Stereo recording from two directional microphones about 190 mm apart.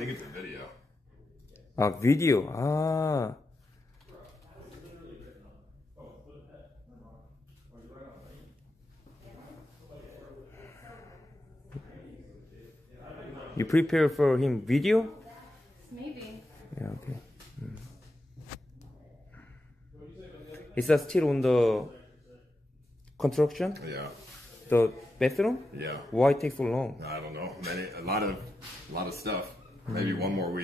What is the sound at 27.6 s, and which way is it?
Speech, 55° right (ahead or behind).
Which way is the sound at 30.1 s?
55° right (ahead or behind).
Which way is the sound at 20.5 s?
10° left (ahead or behind).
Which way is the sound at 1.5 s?
15° left (ahead or behind).